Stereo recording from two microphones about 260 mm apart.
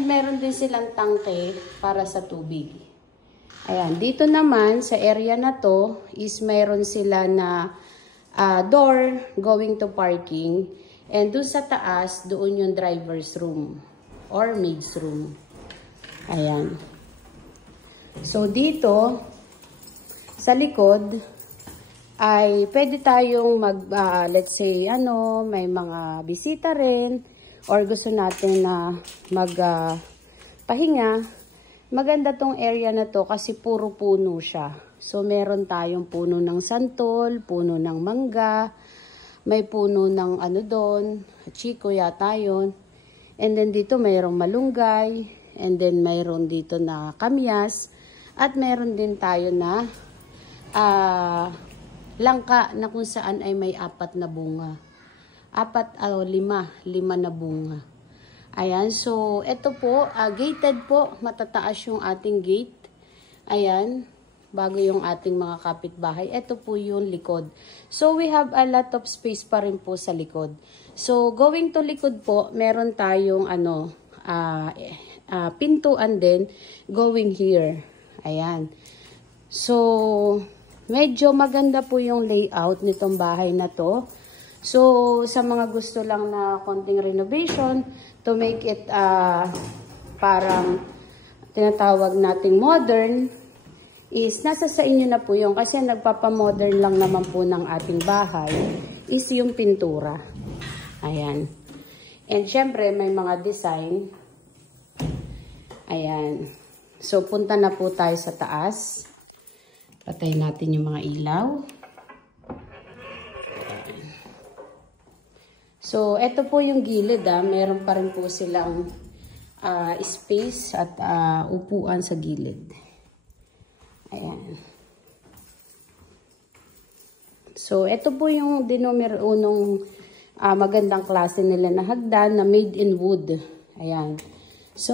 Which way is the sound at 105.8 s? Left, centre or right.
Centre.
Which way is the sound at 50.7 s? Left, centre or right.
Centre.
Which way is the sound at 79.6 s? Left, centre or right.
Centre.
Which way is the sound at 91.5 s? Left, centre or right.
Centre.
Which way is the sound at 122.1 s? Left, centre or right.
Centre.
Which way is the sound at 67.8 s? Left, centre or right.
Centre.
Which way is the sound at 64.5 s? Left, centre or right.
Left.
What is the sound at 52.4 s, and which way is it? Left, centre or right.
A woman's voice, left.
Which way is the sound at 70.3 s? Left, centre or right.
Left.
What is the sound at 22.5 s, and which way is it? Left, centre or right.
A woman's voice, centre.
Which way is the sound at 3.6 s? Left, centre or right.
Centre.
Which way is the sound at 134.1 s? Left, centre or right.
Centre.